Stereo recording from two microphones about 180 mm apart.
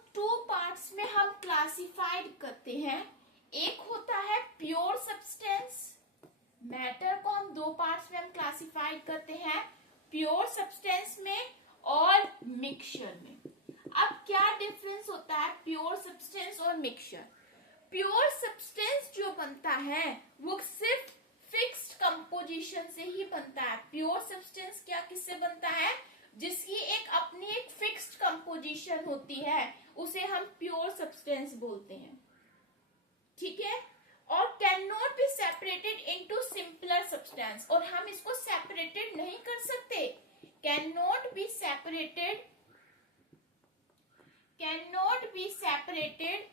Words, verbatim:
Two parts में हम classified करते हैं। एक होता है प्योर सब्सटेंस, मैटर को हम दो पार्ट्स में हम क्लासिफाइड करते हैं, प्योर सब्सटेंस में और मिक्सचर में। अब क्या डिफरेंस होता है प्योर सब्सटेंस और मिक्सचर? प्योर सब्सटेंस जो बनता है वो सिर्फ फिक्स्ड कंपोजिशन से ही बनता है। प्योर सब्सटेंस क्या किससे बनता है? जिसकी एक अपनी एक फिक्स्ड कंपोजिशन होती है, उसे हम प्योर सब्सटेंस बोलते हैं, ठीक है। और can not be separated into simpler substance, और हम इसको सेपरेटेड नहीं कर सकते। Can not be separated can not be separated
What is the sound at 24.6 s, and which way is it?
A woman's voice, 50° left (ahead or behind).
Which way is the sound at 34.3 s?
50° left (ahead or behind).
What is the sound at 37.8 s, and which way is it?
A woman's voice, 50° left (ahead or behind).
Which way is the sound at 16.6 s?
55° left (ahead or behind).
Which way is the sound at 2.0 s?
40° left (ahead or behind).